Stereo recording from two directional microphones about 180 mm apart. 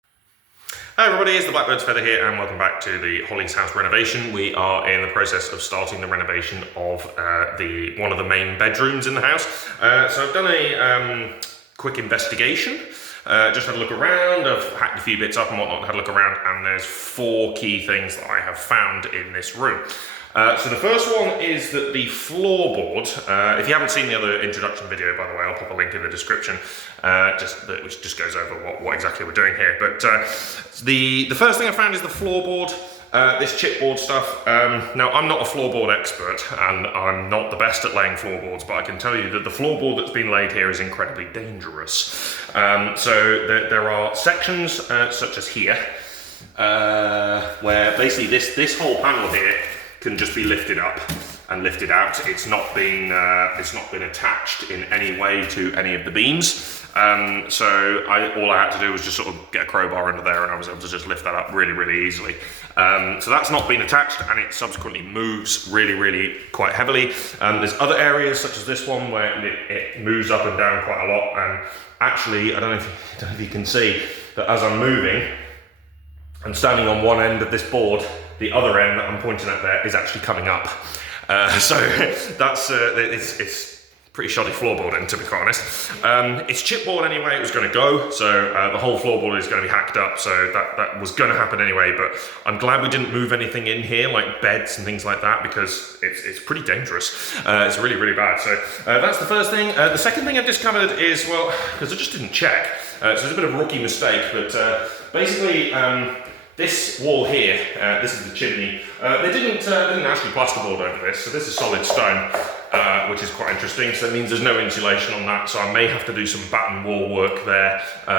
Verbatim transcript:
Hi everybody, it's the Blackbird's Feather here and welcome back to the Holly's house renovation. We are in the process of starting the renovation of uh, the one of the main bedrooms in the house. Uh, so I've done a um, quick investigation, uh, just had a look around, I've hacked a few bits up and whatnot, had a look around, and there's four key things that I have found in this room. Uh, so the first one is that the floorboard, uh, if you haven't seen the other introduction video, by the way, I'll pop a link in the description, uh, just which just goes over what, what exactly we're doing here. But uh, the, the first thing I found is the floorboard, uh, this chipboard stuff. Um, now, I'm not a floorboard expert, and I'm not the best at laying floorboards, but I can tell you that the floorboard that's been laid here is incredibly dangerous. Um, so there, there are sections uh, such as here, uh, where basically this, this whole panel here can just be lifted up and lifted out. It's not been uh, it's not been attached in any way to any of the beams. Um, so I, all I had to do was just sort of get a crowbar under there, and I was able to just lift that up really, really easily. Um, so that's not been attached, and it subsequently moves really, really quite heavily. Um, there's other areas such as this one where it, it moves up and down quite a lot. And actually, I don't know if you, I don't know if you can see that as I'm moving, I'm standing on one end of this board. The other end that I'm pointing at there is actually coming up. Uh, so that's, uh, it's, it's pretty shoddy floorboarding, to be quite honest. Um, it's chipboard anyway, it was gonna go, so uh, the whole floorboard is gonna be hacked up, so that, that was gonna happen anyway, but I'm glad we didn't move anything in here, like beds and things like that, because it's, it's pretty dangerous. Uh, it's really, really bad. So uh, that's the first thing. Uh, the second thing I've discovered is, well, because I just didn't check, uh, so it's a bit of a rookie mistake, but uh, basically, um, this wall here, uh, this is the chimney. Uh, they didn't uh, didn't actually plasterboard over this, so this is solid stone, uh, which is quite interesting. So that means there's no insulation on that, so I may have to do some batten wall work there uh,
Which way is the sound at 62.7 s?
10° left (ahead or behind).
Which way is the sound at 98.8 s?
15° left (ahead or behind).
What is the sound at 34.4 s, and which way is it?
Speech, 20° left (ahead or behind).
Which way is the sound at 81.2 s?
Centre (ahead or behind).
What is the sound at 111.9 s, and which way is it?
Speech, 10° right (ahead or behind).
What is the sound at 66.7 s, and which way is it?
A man's voice, centre (ahead or behind).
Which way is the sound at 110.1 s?
15° right (ahead or behind).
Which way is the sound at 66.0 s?
10° right (ahead or behind).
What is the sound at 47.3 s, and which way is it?
Speech, 25° right (ahead or behind).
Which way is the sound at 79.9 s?
15° right (ahead or behind).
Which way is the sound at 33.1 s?
15° right (ahead or behind).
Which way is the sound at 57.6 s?
5° left (ahead or behind).